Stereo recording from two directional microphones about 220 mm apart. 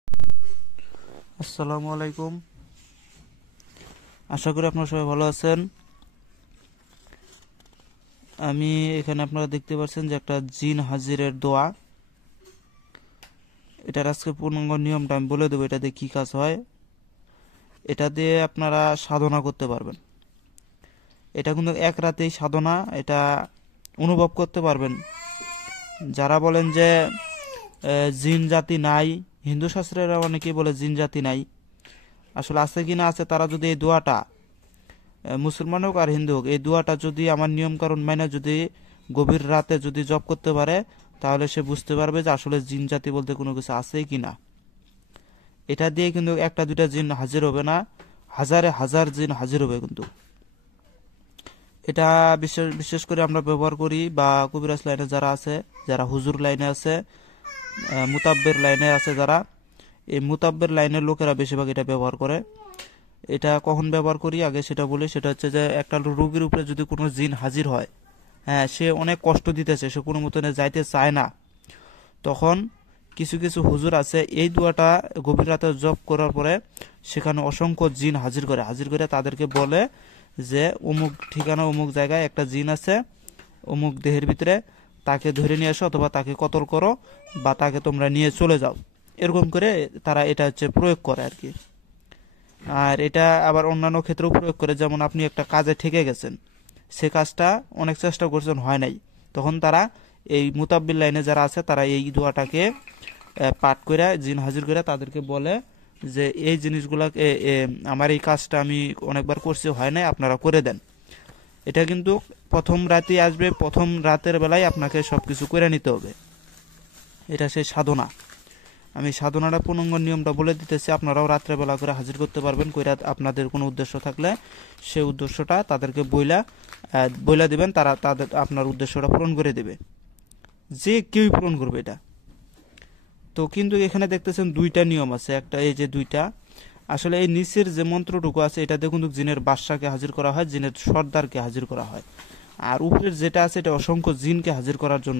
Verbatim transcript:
আসসালামু আলাইকুম, আশা করি আপনারা সবাই ভালো আছেন। আমি এখানে আপনারা দেখতে পাচ্ছেন যে একটা জিন হাজিরের দোয়া, এটার আজকে পূর্ণাঙ্গ নিয়মটা আমি বলে দেবো, এটাতে কী কাজ হয়। এটা দিয়ে আপনারা সাধনা করতে পারবেন। এটা কিন্তু এক রাতেই সাধনা, এটা অনুভব করতে পারবেন। যারা বলেন যে জিন জাতি নাই, হিন্দু শাস্ত্রেরা অনেকেই বলে জিন জাতি নাই, আসলে আছে কি না আছে, তারা যদি এই দোয়াটা, মুসলমান হোক আর হিন্দু হোক, এই দোয়াটা যদি আমার নিয়মকানুন মেনে যদি গভীর রাতে যদি জপ করতে পারে, তাহলে সে বুঝতে পারবে যে আসলে জিন জাতি বলতে কোনো কিছু আছে কি না। এটা দিয়ে কিন্তু একটা দুইটা জিন হাজির হবে না, হাজারে হাজার জিন হাজির হবে কিন্তু। এটা বিশেষ বিশেষ করে আমরা ব্যবহার করি, বা কবিরাজ লাইনে যারা আছে, যারা হুজুর লাইনে আছে, মুতাব্বের লাইনে আছে যারা, এই মুতাব্বের লাইনের লোকেরা বেশিরভাগ এটা ব্যবহার করে। এটা কখন ব্যবহার করি আগে সেটা বলি। সেটা হচ্ছে যে একটা রোগীর উপরে যদি কোনো জিন হাজির হয়, হ্যাঁ, সে অনেক কষ্ট দিতেছে, সে কোনো মতনে যাইতে চায় না, তখন কিছু কিছু হুজুর আছে এই দোয়াটা গভীর রাতে জপ করার পরে সেখানে অসংখ্য জিন হাজির করে হাজির করে তাদেরকে বলে যে অমুক ঠিকানা অমুক জায়গায় একটা জিন আছে অমুক দেহের ভিতরে, তাকে ধরে নিয়ে আসো, অথবা তাকে কতল করো, বা তাকে তোমরা নিয়ে চলে যাও। এরকম করে তারা এটা হচ্ছে প্রয়োগ করে আর কি। আর এটা আবার অন্যান্য ক্ষেত্রেও প্রয়োগ করে, যেমন আপনি একটা কাজে ঠেকে গেছেন, সে কাজটা অনেক চেষ্টা করছেন, হয় নাই, তখন তারা এই মুতাব্বির লাইনে যারা আছে তারা এই দোয়াটাকে পাঠ করে জিন হাজির করে তাদেরকে বলে যে এই জিনিসগুলাকে, আমার এই কাজটা আমি অনেকবার করছি, হয় নাই, আপনারা করে দেন। এটা কিন্তু প্রথম রাতেই আসবে, প্রথম রাতের বেলায় আপনাকে সব কিছু করে নিতে হবে। এটা সেই সাধনা। আমি সাধনাটা পূর্ণাঙ্গ নিয়মটা বলে দিতেছি, আপনারাও রাত্রেবেলা করে হাজির করতে পারবেন। কইরা আপনাদের কোনো উদ্দেশ্য থাকলে সেই উদ্দেশ্যটা তাদেরকে বইলা বইলা দিবেন, তারা তাদের আপনার উদ্দেশ্যটা পূরণ করে দেবে, যে কেউই পূরণ করবে এটা। তো কিন্তু এখানে দেখতেছেন দুইটা নিয়ম আছে, একটা এই যে দুইটা, আসলে এই নিচের যে মন্ত্রটুকু আছে এটাতে কিন্তু জিনের বাদশাকে হাজির করা হয়, জিনের সর্দারকে হাজির করা হয়, আর উপরের যেটা আছে এটা অসংখ্য জিনকে হাজির করার জন্য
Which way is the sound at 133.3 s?
30° left (ahead or behind).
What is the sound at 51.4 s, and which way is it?
Speech, 25° left (ahead or behind).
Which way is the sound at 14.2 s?
30° left (ahead or behind).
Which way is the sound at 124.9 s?
30° left (ahead or behind).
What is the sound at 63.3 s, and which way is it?
A man's voice, 25° left (ahead or behind).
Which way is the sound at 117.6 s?
30° left (ahead or behind).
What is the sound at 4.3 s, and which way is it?
A man's voice, 30° left (ahead or behind).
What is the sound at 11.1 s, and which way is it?
Speech, 30° left (ahead or behind).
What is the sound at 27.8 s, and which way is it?
A man's voice, 25° left (ahead or behind).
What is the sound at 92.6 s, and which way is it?
Speech, 30° left (ahead or behind).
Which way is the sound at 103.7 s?
30° left (ahead or behind).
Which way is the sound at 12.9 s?
20° left (ahead or behind).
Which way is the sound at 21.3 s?
25° left (ahead or behind).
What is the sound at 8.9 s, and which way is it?
Speech, 30° left (ahead or behind).